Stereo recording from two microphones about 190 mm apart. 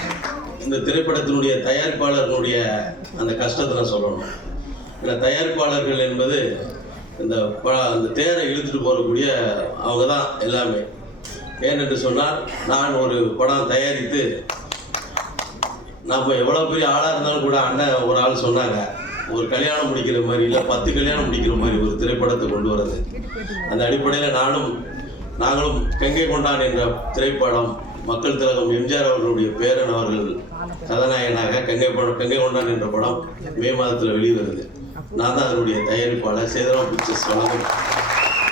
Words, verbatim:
இந்த திரைப்படத்தினுடைய தயாரிப்பாளர்களுடைய அந்த கஷ்டத்தை நான் சொல்லணும். ஏன்னா தயாரிப்பாளர்கள் என்பது இந்த ப அந்த தேரை இழுத்துட்டு போகக்கூடிய அவங்க தான் எல்லாமே. ஏனென்று சொன்னால், நான் ஒரு படம் தயாரித்து நம்ம எவ்வளோ பெரிய ஆளாக இருந்தாலும் கூட அண்ணன் ஒரு ஆள் சொன்னாங்க, ஒரு கல்யாணம் முடிக்கிற மாதிரி இல்லை பத்து கல்யாணம் முடிக்கிற மாதிரி ஒரு திரைப்படத்தை கொண்டு வர்றது. அந்த அடிப்படையில் நானும் நாங்களும் கங்கை கொண்டான் என்ற திரைப்படம் மக்கள் திலகம் எம்ஜிஆர் அவர்களுடைய பேரன் அவர்கள் கதாநாயகனாக கங்கை கங்கை கொண்டான் என்ற படம் மே மாதத்தில் வெளிவருது. நான் தான் அதனுடைய தயாரிப்பாளர். சேதனா பிக்சர்ஸ் வழங்கும்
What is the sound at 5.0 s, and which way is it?
A man's voice, 25° left (ahead or behind).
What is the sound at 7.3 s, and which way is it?
A man's voice, 25° left (ahead or behind).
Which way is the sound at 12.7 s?
25° left (ahead or behind).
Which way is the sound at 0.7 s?
25° left (ahead or behind).